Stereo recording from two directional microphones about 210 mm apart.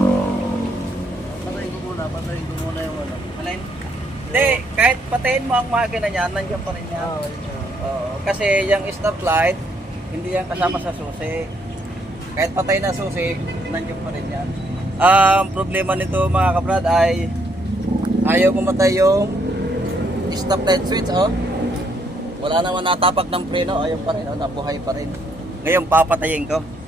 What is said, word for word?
Patayin ko muna, patayin ko muna yung ano. Alin? Hindi, kahit patayin mo ang makina niya, nandiyan pa rin yan. Oo, oh, kasi yung stop light, hindi yan kasama sa susi. Kahit patay na susi, nandiyan pa rin yan. Ang um, problema nito mga kabrad ay ayaw pumatay yung stop light switch, oh. Wala naman natapak ng preno, ayun pa rin, oh, nabuhay pa rin. Ngayon papatayin ko.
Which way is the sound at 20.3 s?
20° right (ahead or behind).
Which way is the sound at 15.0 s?
5° right (ahead or behind).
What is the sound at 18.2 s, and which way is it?
Speech, 10° right (ahead or behind).